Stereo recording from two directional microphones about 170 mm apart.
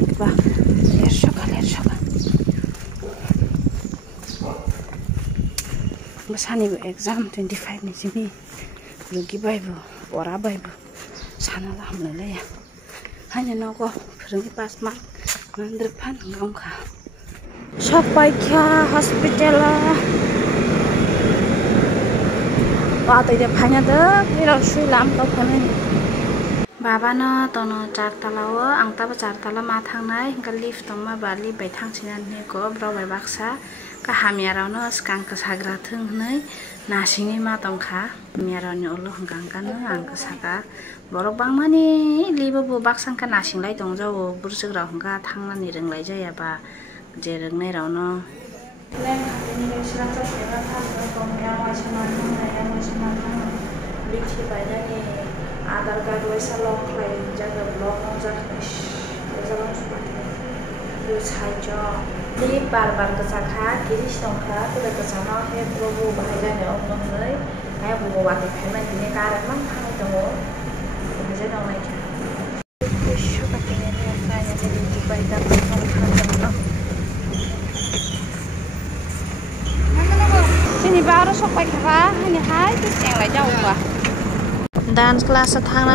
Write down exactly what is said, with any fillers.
Bak, lihat siapa, lihat siapa. Masani bu exam twenty-five ni sini. Rugi bayi bu, ora bayi bu. Sana lah mulai ya. Hanya noko, pergi pas mak, mandepan ngam ka. Sampai ke hospital lah. Wah, tu dia hanya dah, kita sulam kau kena. Baba no tono chartala o ang taba chartala ma thangnai hingka lift tongma ba lift bai thangsinan ne ko bro bai baksa ka hamiara no skang ka sagra thung hnai nasini ma tongkha miara ni olo hangkang kan ang ka saka borok bangmani libo bo baksang ka nasinglai tongjaw bursuk ra hangka thangnani ringlai jaya ba je ringnai ra no len ni ni sira cha seba tha ko ya wa sima no ya wa sima no lithi bai da ni Aadhaar card wasa long play jaga blog on jaga wasa long seperti itu saja di bar-bar kesakha kiri songkha tidak kesana he probo bahaya ne om nong nai ai bu wa ti payment ni ka ra mang thang to mo bahaya nong nai cha shu ka ti ne fa ya de di bai da nong thang to sini baru sok pai kha ni hai tu cheng lai jau wa dance class thang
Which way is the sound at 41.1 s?
15° left (ahead or behind).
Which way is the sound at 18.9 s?
10° left (ahead or behind).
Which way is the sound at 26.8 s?
10° left (ahead or behind).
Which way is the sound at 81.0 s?
5° right (ahead or behind).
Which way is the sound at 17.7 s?
30° left (ahead or behind).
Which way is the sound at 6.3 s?
5° left (ahead or behind).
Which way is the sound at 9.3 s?
Centre (ahead or behind).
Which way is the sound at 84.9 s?
25° left (ahead or behind).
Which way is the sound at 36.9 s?
10° left (ahead or behind).